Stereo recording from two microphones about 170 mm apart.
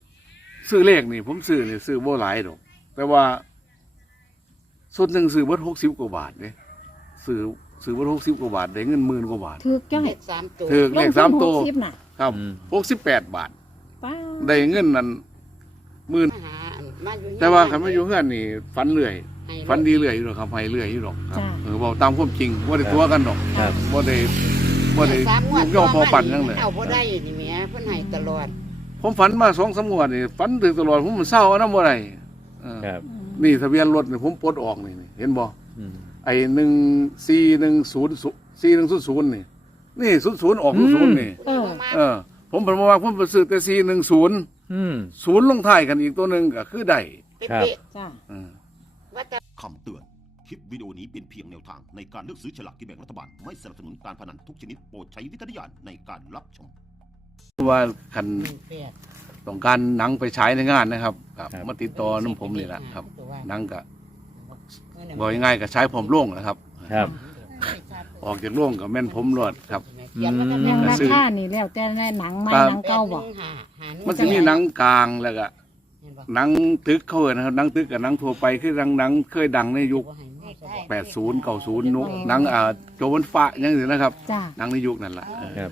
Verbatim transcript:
ซื้อเลขนี่ผมซื้อเนี่ยซื้อบ่หลายดอกแต่ว่าส่วนหนึ่งซื้อวัดหกสิบกว่าบาทเนี่ยซื้อซื้อวัดหกสิบกว่าบาทได้เงินหมื่นกว่าบาทถือเลขสามตัวถือเลขสามตัวครับหกสิบแปดบาทได้เงินนั้นหมื่นแต่ว่าคันมาอยู่เฮือนนี่ฝันเรื่อยฝันดีเรื่อยอยู่หรอกครับให้เรื่อยอยู่หรอกครับเออบอกตามความจริงว่าได้ตัวกันหรอกว่าได้ว่าได้ย่อพอปั่นนั่งเลยเอาพอได้นี่แหมเพิ่นให้ตลอดผมฝันมาสองสามงวดนี่ฝันถึงตลอดผมมันเศร้านะบ่ได้นี่ทะเบียนรถนี่ผมปลดออกนี่เห็นบ่ไอ้หนึ่งสี่หนึ่งศูนย์สี่หนึ่งศูนย์ศูนย์นี่นี่ศูนย์ศูนย์ออกศูนย์ศูนย์นี่เออผมผมว่าผมไปซื้อแต่สี่หนึ่งศูนย์ศูนย์ลงท้ายกันอีกตัวหนึ่งก็คือได้ครับคำเตือนคลิปวิดีโอนี้เป็นเพียงแนวทางในการเลือกซื้อฉลากกินแบ่งรัฐบาลไม่สนับสนุนการพนันทุกชนิดโปรดใช้วิจารณญาณในการรับชมว่าคันต้องการหนังไปฉายในงานนะครับมาติดต่อน้ำผมนี่แหละครับหนังกับบอกง่ายๆกับใช้ผมร่วงนะครับครับออกจากร่วงกับแม่นผมรอดครับราคานี่แล้วแต่ในหนังไม่หนังเก่าบอกมันจะมีหนังกลางแล้วก็หนังตึกเขาเลยนะครับหนังตึกกับหนังทั่วไปคือหนังหนังเคยดังในยุคแปดสิบ เก้าสิบนุกหนังอ่าโจวันฟ้าอย่างนี้นะครับหนังในยุคนั่นแหละ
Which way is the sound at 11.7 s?
35° left (ahead or behind).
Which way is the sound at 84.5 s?
5° left (ahead or behind).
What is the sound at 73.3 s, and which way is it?
Speech, 30° right (ahead or behind).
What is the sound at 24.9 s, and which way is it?
Speech, 25° right (ahead or behind).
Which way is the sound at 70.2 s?
30° right (ahead or behind).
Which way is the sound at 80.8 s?
10° left (ahead or behind).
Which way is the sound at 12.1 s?
Centre (ahead or behind).